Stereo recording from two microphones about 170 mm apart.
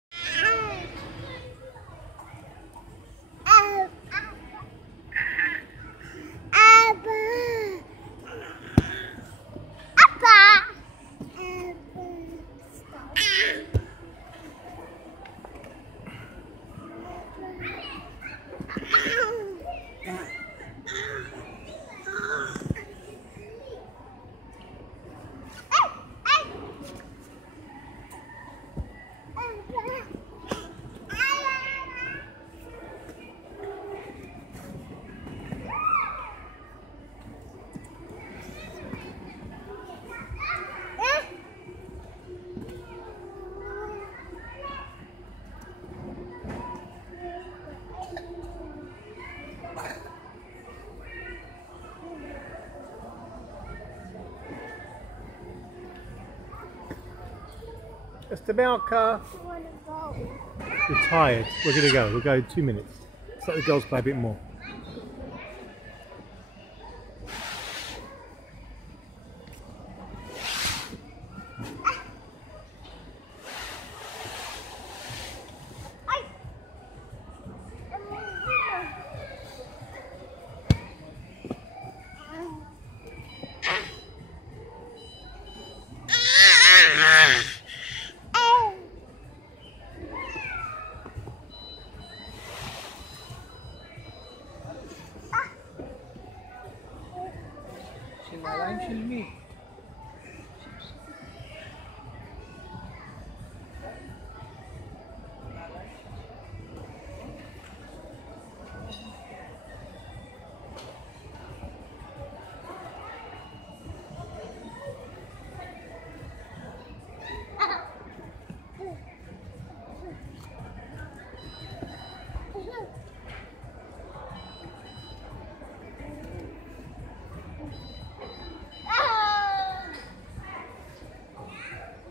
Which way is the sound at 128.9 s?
10° left (ahead or behind).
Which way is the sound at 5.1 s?
10° right (ahead or behind).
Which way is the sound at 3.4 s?
30° right (ahead or behind).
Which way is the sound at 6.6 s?
Centre (ahead or behind).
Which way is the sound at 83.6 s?
5° right (ahead or behind).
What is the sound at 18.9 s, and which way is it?
Babbling, 25° right (ahead or behind).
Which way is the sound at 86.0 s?
30° right (ahead or behind).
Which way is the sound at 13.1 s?
50° right (ahead or behind).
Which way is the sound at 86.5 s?
15° right (ahead or behind).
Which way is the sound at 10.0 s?
Centre (ahead or behind).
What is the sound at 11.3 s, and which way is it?
Child singing, 65° right (ahead or behind).